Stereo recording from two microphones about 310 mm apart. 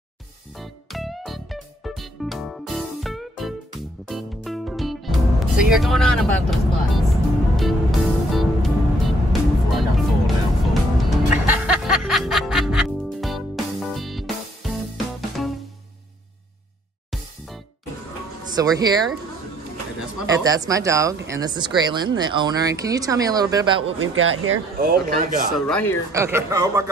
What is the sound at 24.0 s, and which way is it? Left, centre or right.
Speech, right.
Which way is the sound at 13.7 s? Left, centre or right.
Centre.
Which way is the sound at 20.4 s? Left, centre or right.
Centre.